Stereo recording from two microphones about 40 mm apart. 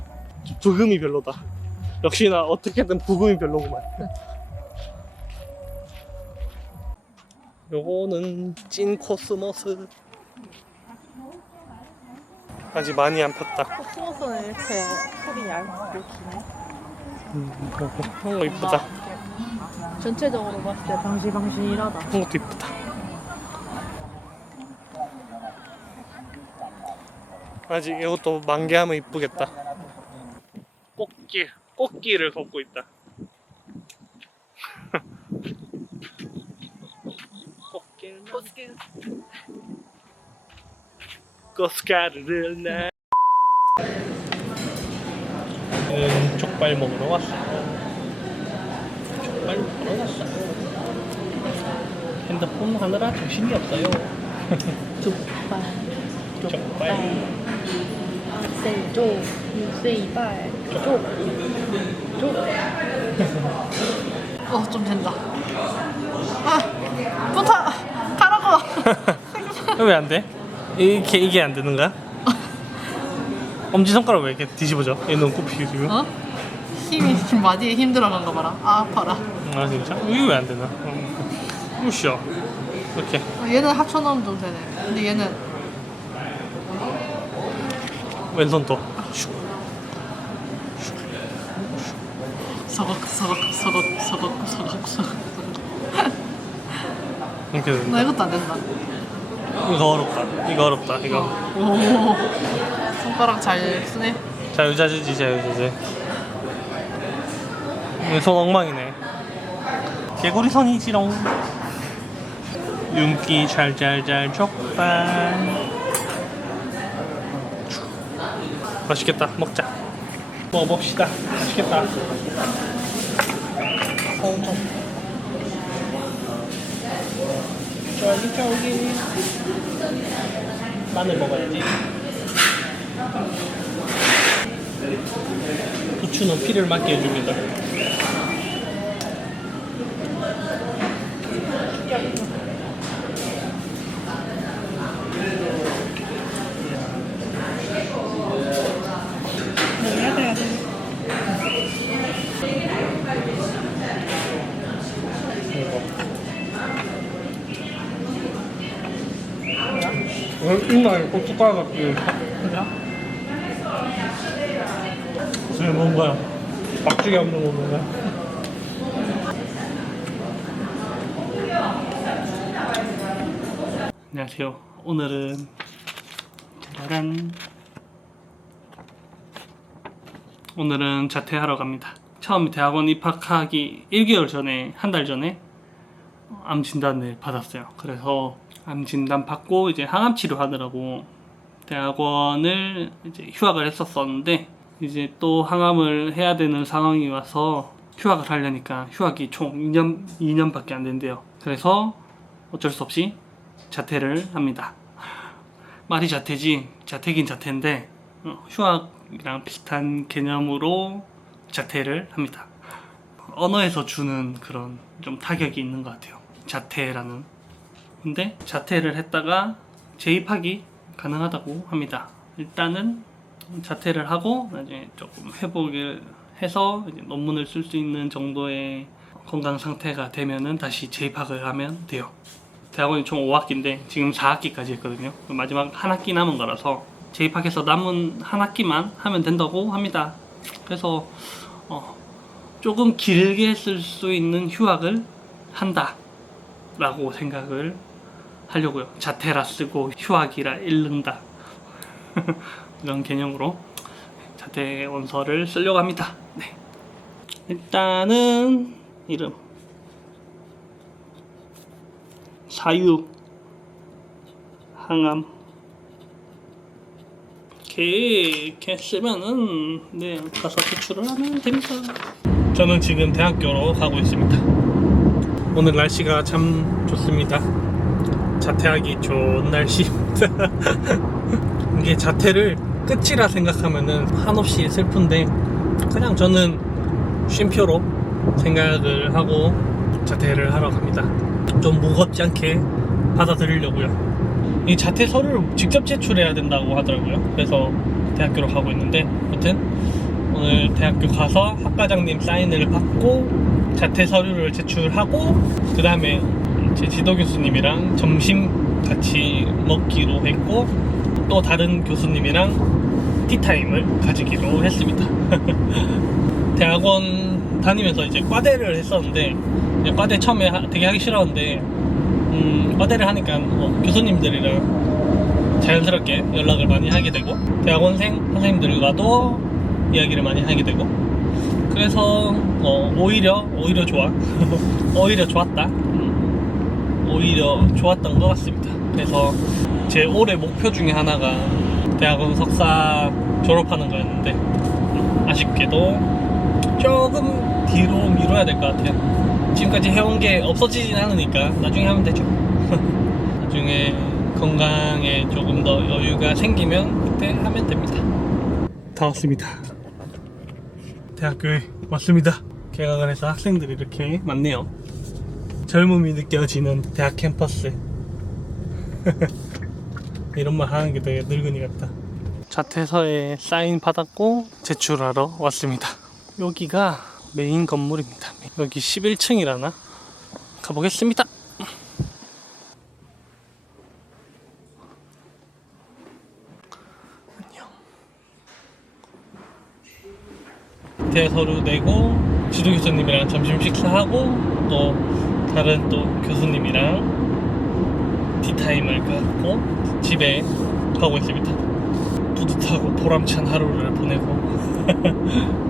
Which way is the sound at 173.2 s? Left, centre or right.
Centre.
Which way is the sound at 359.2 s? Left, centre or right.
Centre.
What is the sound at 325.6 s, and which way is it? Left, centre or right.
Speech, centre.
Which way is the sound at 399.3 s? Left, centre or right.
Centre.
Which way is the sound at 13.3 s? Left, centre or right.
Right.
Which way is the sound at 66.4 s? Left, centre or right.
Centre.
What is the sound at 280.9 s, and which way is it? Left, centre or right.
Vehicle, right.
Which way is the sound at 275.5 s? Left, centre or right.
Centre.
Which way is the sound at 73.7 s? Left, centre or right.
Centre.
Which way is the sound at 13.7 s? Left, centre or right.
Right.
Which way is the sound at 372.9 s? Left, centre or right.
Right.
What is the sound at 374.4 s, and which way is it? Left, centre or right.
Speech, centre.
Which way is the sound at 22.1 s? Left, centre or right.
Centre.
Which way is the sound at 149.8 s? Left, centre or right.
Centre.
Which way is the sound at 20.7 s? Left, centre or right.
Left.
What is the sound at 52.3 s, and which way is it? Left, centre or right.
Speech, right.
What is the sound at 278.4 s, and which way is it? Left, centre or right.
Speech, centre.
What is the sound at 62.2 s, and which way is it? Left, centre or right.
Speech, centre.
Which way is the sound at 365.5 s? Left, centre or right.
Centre.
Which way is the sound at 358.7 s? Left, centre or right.
Centre.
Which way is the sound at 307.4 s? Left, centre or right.
Centre.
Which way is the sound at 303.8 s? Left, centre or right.
Centre.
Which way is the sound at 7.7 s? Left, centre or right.
Centre.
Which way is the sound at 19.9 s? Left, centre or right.
Left.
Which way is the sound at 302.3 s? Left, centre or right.
Centre.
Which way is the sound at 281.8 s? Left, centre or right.
Centre.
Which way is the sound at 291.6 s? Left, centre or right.
Centre.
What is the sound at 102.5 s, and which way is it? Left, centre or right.
Chatter, centre.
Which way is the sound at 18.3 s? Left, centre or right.
Centre.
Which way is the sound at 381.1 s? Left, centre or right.
Centre.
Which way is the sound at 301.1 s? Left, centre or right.
Left.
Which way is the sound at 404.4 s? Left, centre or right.
Left.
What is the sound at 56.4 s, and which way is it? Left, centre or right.
Speech, centre.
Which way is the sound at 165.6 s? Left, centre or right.
Centre.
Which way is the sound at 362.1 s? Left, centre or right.
Centre.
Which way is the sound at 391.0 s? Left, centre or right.
Left.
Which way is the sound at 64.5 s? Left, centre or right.
Centre.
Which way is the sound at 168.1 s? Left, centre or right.
Centre.